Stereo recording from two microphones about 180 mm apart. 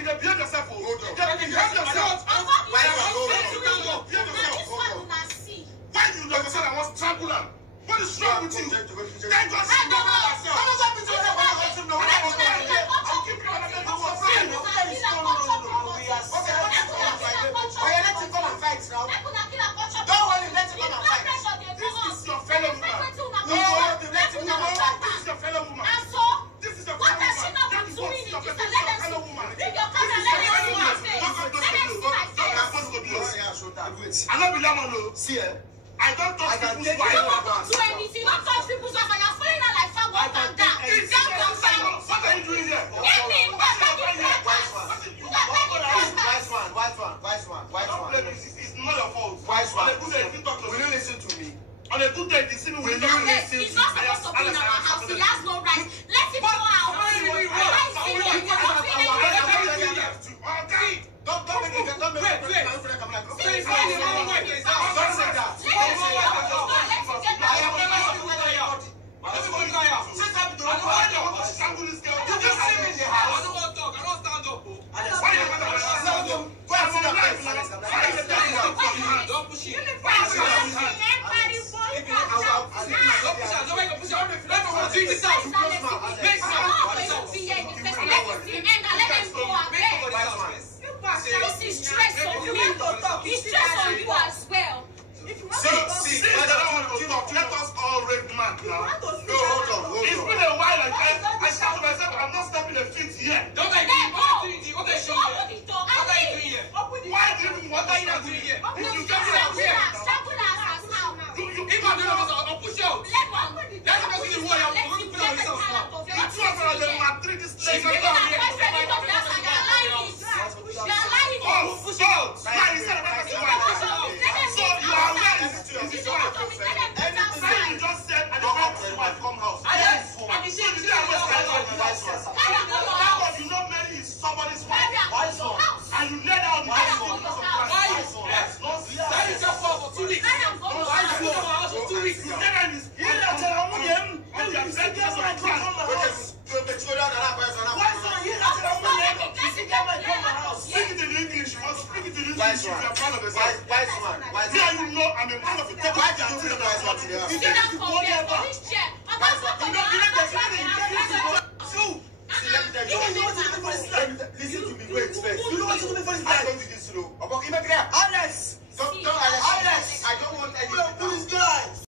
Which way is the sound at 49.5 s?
15° left (ahead or behind).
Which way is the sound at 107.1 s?
15° left (ahead or behind).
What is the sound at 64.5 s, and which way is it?
Chatter, 15° left (ahead or behind).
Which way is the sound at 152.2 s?
15° left (ahead or behind).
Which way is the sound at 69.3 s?
15° left (ahead or behind).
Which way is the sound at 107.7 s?
15° left (ahead or behind).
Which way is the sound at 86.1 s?
15° left (ahead or behind).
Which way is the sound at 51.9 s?
15° left (ahead or behind).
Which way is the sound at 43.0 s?
15° left (ahead or behind).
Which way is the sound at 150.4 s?
15° left (ahead or behind).